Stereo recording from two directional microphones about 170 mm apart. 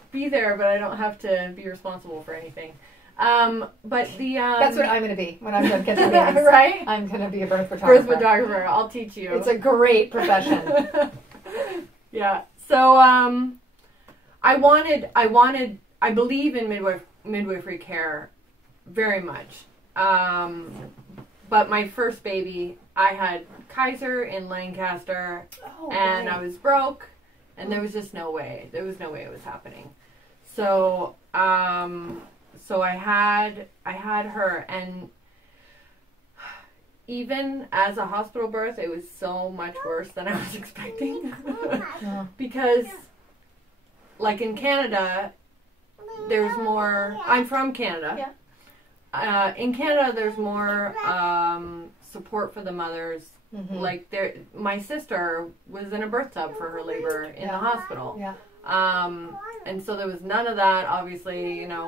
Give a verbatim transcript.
be there, but I don't have to be responsible for anything. Um, but the um, that's what I'm going to be when I'm done catching babies. Right? I'm going to be a birth photographer. Birth photographer. I'll teach you. It's a great profession. Yeah. So um, I wanted, I wanted, I believe in midwife midwifery care very much. Um, but my first baby, I had Kaiser in Lancaster, oh, and right. I was broke, and there was just no way. There was no way it was happening. So. Um, So I had I had her, and even as a hospital birth, it was so much worse than I was expecting. Because, like in Canada, there's more. I'm from Canada. Yeah. Uh, in Canada, there's more um, support for the mothers. Mm-hmm. Like there, my sister was in a birth tub for her labor in yeah. the hospital. Yeah. Um, and so there was none of that. Obviously, you know.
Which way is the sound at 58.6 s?
15° right (ahead or behind).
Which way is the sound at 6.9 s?
10° left (ahead or behind).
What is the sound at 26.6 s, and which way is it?
A woman's voice, 15° right (ahead or behind).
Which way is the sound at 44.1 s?
15° right (ahead or behind).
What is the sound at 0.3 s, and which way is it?
Speech, 10° right (ahead or behind).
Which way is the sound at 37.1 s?
15° right (ahead or behind).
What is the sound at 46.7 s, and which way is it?
Speech, 15° right (ahead or behind).